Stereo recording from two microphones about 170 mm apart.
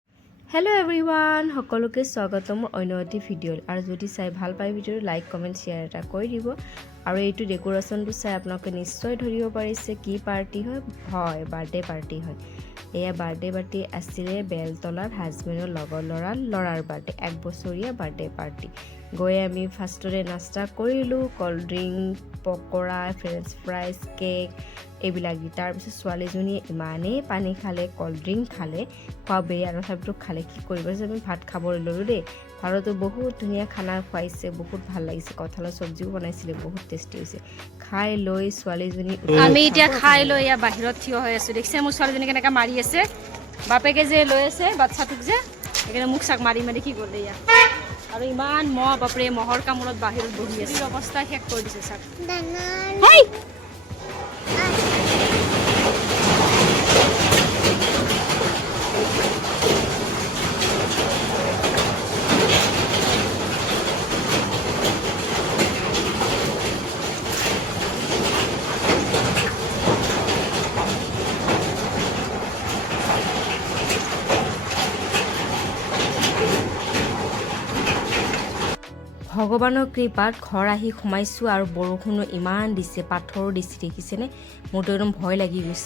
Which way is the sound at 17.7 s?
Centre (ahead or behind).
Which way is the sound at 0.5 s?
15° left (ahead or behind).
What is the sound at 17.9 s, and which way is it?
Speech, 15° left (ahead or behind).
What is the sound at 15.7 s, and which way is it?
Speech, centre (ahead or behind).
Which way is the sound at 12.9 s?
15° left (ahead or behind).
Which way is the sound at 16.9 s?
20° left (ahead or behind).